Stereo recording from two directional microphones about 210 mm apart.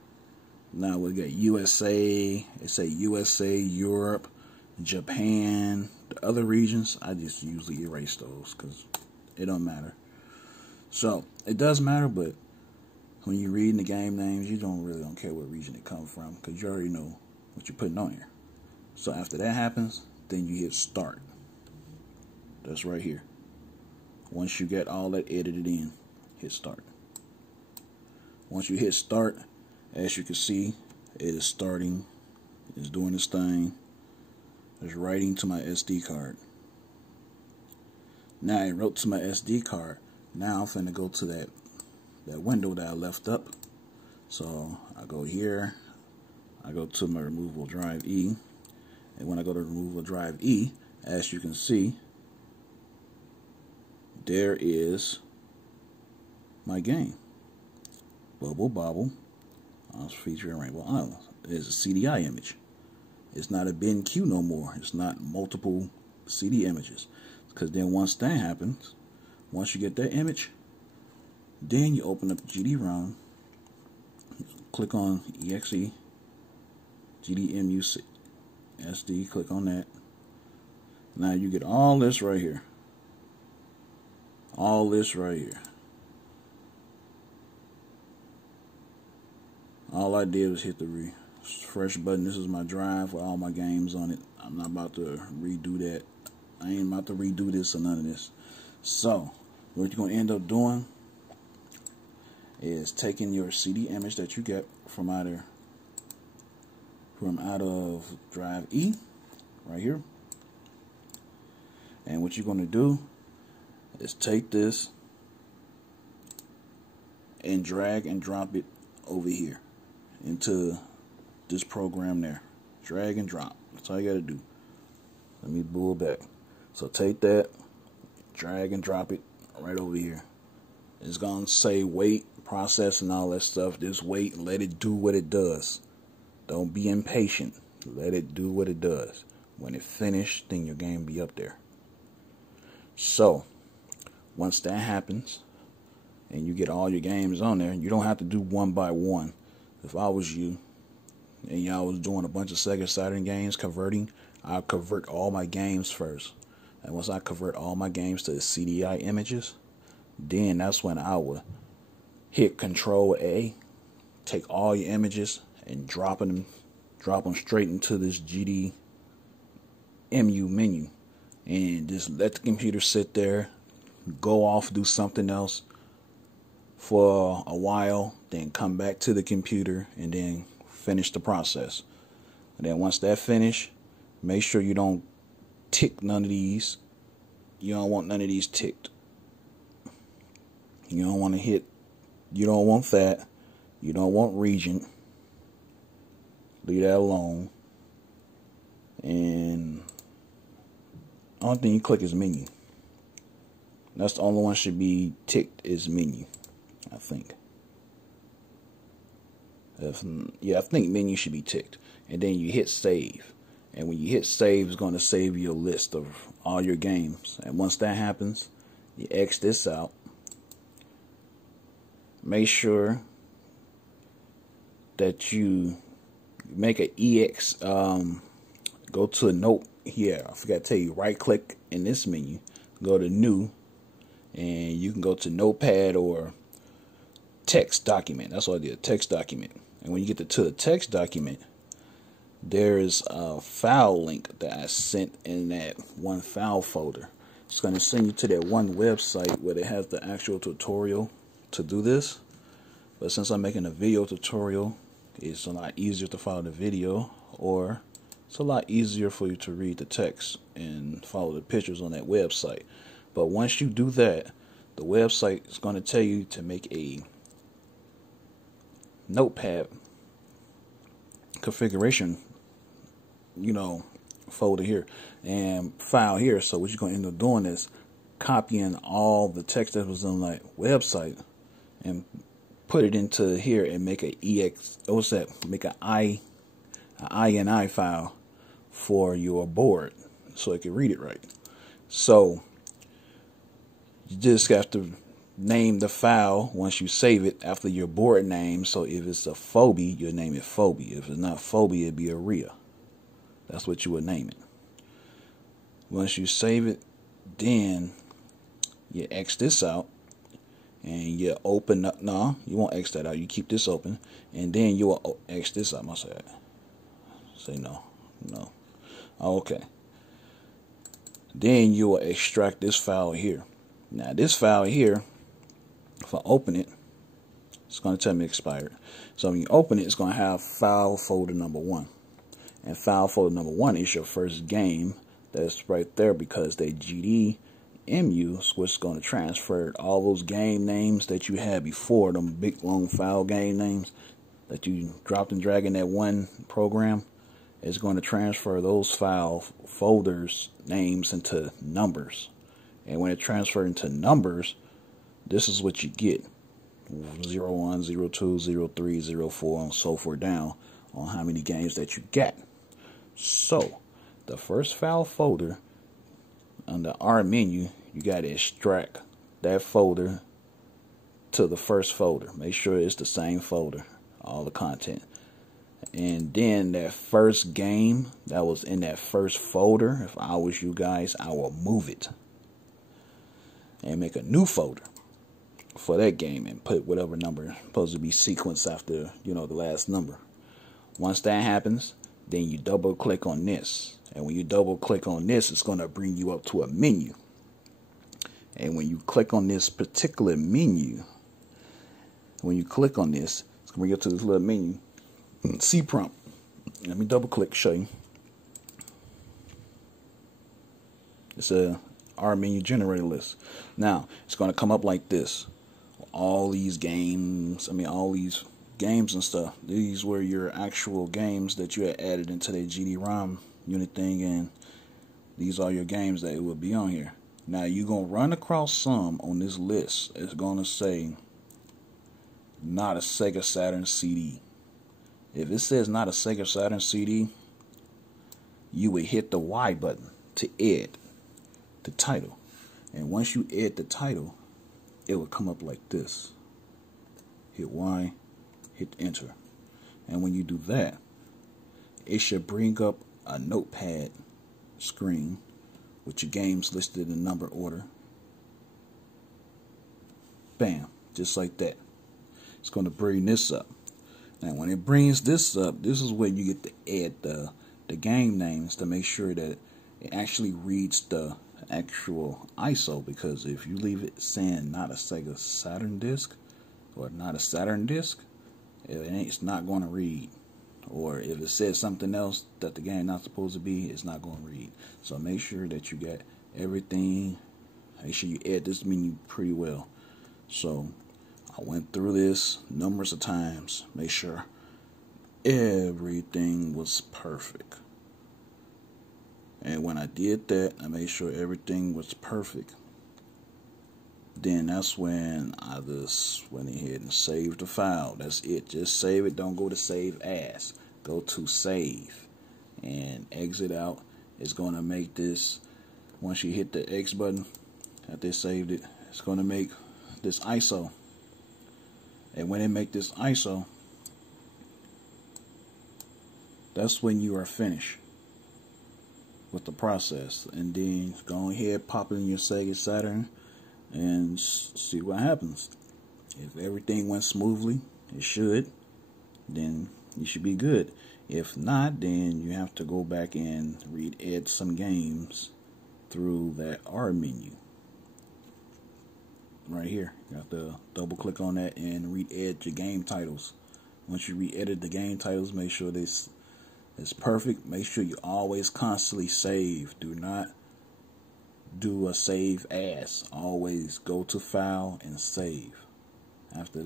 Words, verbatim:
Now we got U S A. They say U S A, Europe, Japan. The other regions, I just usually erase those because it don't matter. So it does matter, but when you're reading the game names, you don't really don't care what region it comes from because you already know what you're putting on here. So after that happens, then you hit start. That's right here. Once you get all that edited in, hit start. Once you hit start, as you can see, it is starting. It's doing its thing. It's writing to my S D card. Now it wrote to my S D card. Now I'm finna go to that that window that I left up. So I go here. I go to my removable drive E. And when I go to removable drive E, as you can see, there is my game. Bubble Bobble. I was featuring Rainbow Islands. It's a C D I image. It's not a BenQ no more. It's not multiple C D images. Because then once that happens, once you get that image, then you open up G D ROM, click on E X E, G D M U C, S D, click on that. Now you get all this right here. All this right here. All I did was hit the refresh button. This is my drive with all my games on it. I'm not about to redo that. I ain't about to redo this or none of this. So, what you're going to end up doing is taking your C D image that you get from either from out of drive E, right here. And what you're going to do is take this and drag and drop it over here into this program there. Drag and drop. That's all you got to do. Let me pull back. So take that, drag and drop it right over here. It's going to say wait, process, and all that stuff. Just wait and let it do what it does. Don't be impatient. Let it do what it does. When it's finished, then your game be up there. So, once that happens, and you get all your games on there, you don't have to do one by one. If I was you, and y'all was doing a bunch of Sega Saturn games, converting, I'll convert all my games first. And once I convert all my games to the C D I images, then that's when I would hit Control A, take all your images, and dropping them, drop them straight into this G D M U menu and just let the computer sit there, go off, do something else for a while, then come back to the computer and then finish the process. And then once that finish, make sure you don't tick none of these. You don't want none of these ticked. You don't want to hit, you don't want that. You don't want Regent. Leave that alone. And only thing you click is menu. That's the only one should be ticked is menu, I think. If, yeah, I think menu should be ticked. And then you hit save. And when you hit save, it's going to save your list of all your games. And once that happens, you X this out. Make sure that you make an E X. Um, go to a note here. I forgot to tell you, right click in this menu. Go to new. And you can go to notepad or text document. That's what I did, text document. And when you get to, to the text document, there's a file link that I sent in that one file folder. It's going to send you to that one website where it has the actual tutorial to do this. But since I'm making a video tutorial, it's a lot easier to follow the video, or it's a lot easier for you to read the text and follow the pictures on that website. But once you do that, the website is going to tell you to make a notepad configuration, you know, folder here and file here. So what you're going to end up doing is copying all the text that was on that website and put it into here and make a E X, what's that? Make a I, a I N I file for your board so it can read it right. So you just have to name the file once you save it after your board name. So if it's a Phobie, you'll name it Phobie. If it's not Phobie, it'd be a R I A. That's what you would name it. Once you save it, then you X this out and you open up. No, you won't X that out. You keep this open and then you will X this out. Must say, say no, no. Okay. Then you will extract this file here. Now this file here, if I open it, it's going to tell me expired. So when you open it, it's going to have file folder number one. And file folder number one is your first game. That's right there because they G D M U is what's going to transfer all those game names that you had before, them big long file game names that you dropped and dragged in that one program. It's going to transfer those file folders names into numbers. And when it transfers into numbers, this is what you get. zero one, zero two, zero three, zero four, and so forth down on how many games that you get. So, the first file folder, under our menu, you got to extract that folder to the first folder. Make sure it's the same folder, all the content. And then that first game that was in that first folder, if I was you guys, I will move it and make a new folder for that game and put whatever number supposed to be sequenced after, you know, the last number. Once that happens, then you double click on this, and when you double click on this, it's going to bring you up to a menu. And when you click on this particular menu, when you click on this, it's going to bring you up to this little menu. C prompt. Let me double click, show you. It's a our menu generator list. Now it's going to come up like this. All these games, I mean all these games and stuff. These were your actual games that you had added into that G D ROM unit thing, and these are your games that will be on here. Now you're gonna run across some on this list. It's gonna say not a Sega Saturn C D. If it says not a Sega Saturn C D, you would hit the Y button to edit the title. And once you edit the title, it will come up like this. Hit Y, hit enter. And when you do that, it should bring up a notepad screen with your games listed in number order. Bam, just like that. It's going to bring this up. And when it brings this up, this is where you get to add the, the game names to make sure that it actually reads the actual I S O. Because if you leave it saying not a Sega Saturn disc or not a Saturn disc, it ain't, it's not going to read. Or if it says something else that the game not supposed to be, it's not going to read. So make sure that you got everything. Make sure you add this menu pretty well. So I went through this numerous of times. Make sure everything was perfect. And when I did that, I made sure everything was perfect. Then that's when I just went ahead and saved the file. That's it. Just save it. Don't go to save as. Go to save and exit out. It's going to make this, once you hit the X button after they saved it, it's going to make this I S O. And when they make this I S O, that's when you are finished with the process. And then go ahead, pop it in your Sega Saturn and see what happens. If everything went smoothly, it should, then you should be good. If not, then you have to go back and re-add some games through that R menu right here. You have to double click on that and re-add your game titles. Once you re-edit the game titles, make sure this is perfect. Make sure you always constantly save. Do not do a save as. Always go to file and save. After that,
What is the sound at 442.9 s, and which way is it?
Speech, 15° left (ahead or behind).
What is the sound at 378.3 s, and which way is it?
Speech, 5° left (ahead or behind).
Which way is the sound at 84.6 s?
10° left (ahead or behind).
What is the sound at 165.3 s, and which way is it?
Speech, centre (ahead or behind).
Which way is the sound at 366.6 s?
5° left (ahead or behind).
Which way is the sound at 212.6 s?
5° left (ahead or behind).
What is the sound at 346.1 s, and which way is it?
Speech, 15° left (ahead or behind).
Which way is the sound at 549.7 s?
10° left (ahead or behind).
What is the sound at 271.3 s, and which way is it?
Speech, 5° left (ahead or behind).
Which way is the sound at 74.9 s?
30° left (ahead or behind).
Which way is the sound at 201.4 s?
10° right (ahead or behind).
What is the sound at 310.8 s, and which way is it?
Speech, centre (ahead or behind).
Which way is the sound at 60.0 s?
5° left (ahead or behind).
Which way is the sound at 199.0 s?
15° right (ahead or behind).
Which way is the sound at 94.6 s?
10° left (ahead or behind).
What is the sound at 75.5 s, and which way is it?
Speech, 10° left (ahead or behind).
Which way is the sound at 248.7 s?
15° left (ahead or behind).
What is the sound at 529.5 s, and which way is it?
Speech, 10° left (ahead or behind).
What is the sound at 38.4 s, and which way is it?
Speech, centre (ahead or behind).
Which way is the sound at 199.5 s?
5° right (ahead or behind).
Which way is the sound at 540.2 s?
5° left (ahead or behind).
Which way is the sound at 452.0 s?
10° left (ahead or behind).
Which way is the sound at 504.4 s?
Centre (ahead or behind).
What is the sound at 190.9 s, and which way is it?
Speech, 10° right (ahead or behind).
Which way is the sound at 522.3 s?
5° left (ahead or behind).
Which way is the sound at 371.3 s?
10° left (ahead or behind).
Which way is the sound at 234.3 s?
Centre (ahead or behind).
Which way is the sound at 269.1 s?
5° left (ahead or behind).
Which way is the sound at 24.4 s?
5° left (ahead or behind).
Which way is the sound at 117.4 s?
5° left (ahead or behind).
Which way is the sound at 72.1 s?
25° left (ahead or behind).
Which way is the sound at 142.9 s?
10° right (ahead or behind).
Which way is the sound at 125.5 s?
10° right (ahead or behind).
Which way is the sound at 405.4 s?
Centre (ahead or behind).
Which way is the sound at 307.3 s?
Centre (ahead or behind).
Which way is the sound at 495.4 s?
Centre (ahead or behind).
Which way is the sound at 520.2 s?
5° left (ahead or behind).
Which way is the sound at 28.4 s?
10° left (ahead or behind).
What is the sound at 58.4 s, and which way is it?
Speech, 5° left (ahead or behind).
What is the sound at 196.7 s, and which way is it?
Speech, 5° right (ahead or behind).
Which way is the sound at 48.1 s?
5° left (ahead or behind).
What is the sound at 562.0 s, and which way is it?
Speech, 10° left (ahead or behind).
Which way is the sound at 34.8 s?
Centre (ahead or behind).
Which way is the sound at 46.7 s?
5° left (ahead or behind).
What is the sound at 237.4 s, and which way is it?
Speech, centre (ahead or behind).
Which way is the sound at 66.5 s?
10° left (ahead or behind).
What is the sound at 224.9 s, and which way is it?
Speech, 5° left (ahead or behind).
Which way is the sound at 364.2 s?
5° left (ahead or behind).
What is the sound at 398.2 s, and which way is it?
Speech, 5° right (ahead or behind).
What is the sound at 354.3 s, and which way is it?
Speech, 5° left (ahead or behind).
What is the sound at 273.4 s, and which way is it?
Speech, centre (ahead or behind).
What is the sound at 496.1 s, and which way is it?
Speech, 5° right (ahead or behind).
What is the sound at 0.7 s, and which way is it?
Speech, 5° left (ahead or behind).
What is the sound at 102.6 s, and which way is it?
Speech, 10° left (ahead or behind).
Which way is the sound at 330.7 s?
15° left (ahead or behind).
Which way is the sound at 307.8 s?
5° left (ahead or behind).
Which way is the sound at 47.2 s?
5° left (ahead or behind).